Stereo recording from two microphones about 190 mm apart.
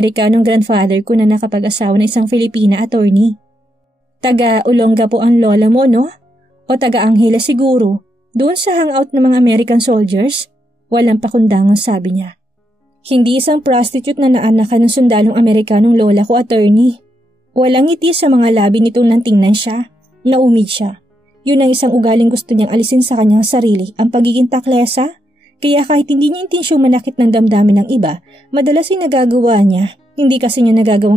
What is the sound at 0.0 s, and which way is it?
A woman's voice, 25° right (ahead or behind).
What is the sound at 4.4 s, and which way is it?
Speech, 60° right (ahead or behind).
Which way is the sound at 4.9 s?
25° right (ahead or behind).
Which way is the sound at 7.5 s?
25° right (ahead or behind).